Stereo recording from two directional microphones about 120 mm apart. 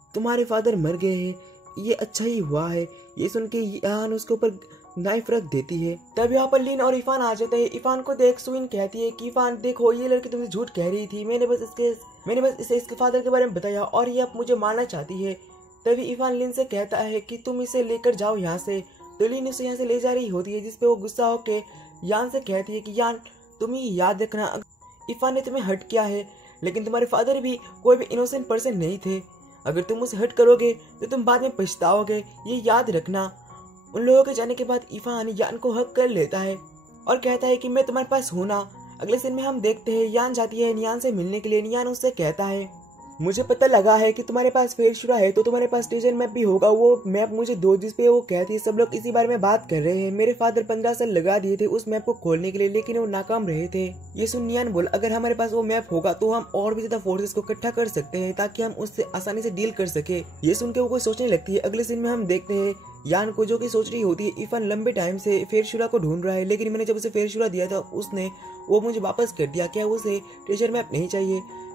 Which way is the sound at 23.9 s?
30° right (ahead or behind).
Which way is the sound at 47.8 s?
30° right (ahead or behind).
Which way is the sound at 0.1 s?
30° right (ahead or behind).